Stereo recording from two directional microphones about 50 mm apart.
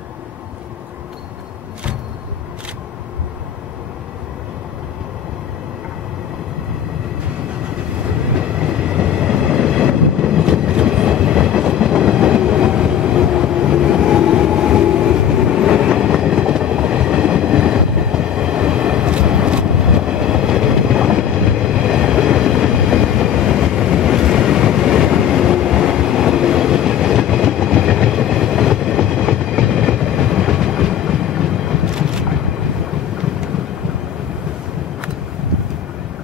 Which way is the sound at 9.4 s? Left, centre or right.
Centre.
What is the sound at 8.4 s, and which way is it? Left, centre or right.
Train, right.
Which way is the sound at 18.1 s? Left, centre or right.
Right.